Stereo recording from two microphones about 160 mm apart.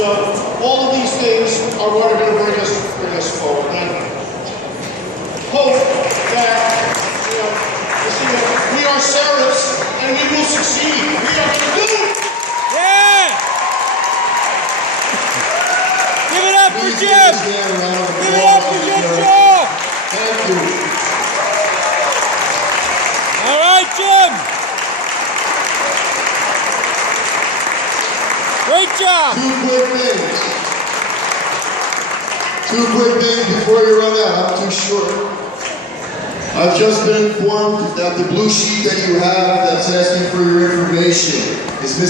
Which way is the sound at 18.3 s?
50° right (ahead or behind).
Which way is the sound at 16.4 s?
50° right (ahead or behind).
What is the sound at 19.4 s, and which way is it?
Applause, 50° right (ahead or behind).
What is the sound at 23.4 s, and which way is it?
Applause, 45° right (ahead or behind).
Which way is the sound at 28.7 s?
30° right (ahead or behind).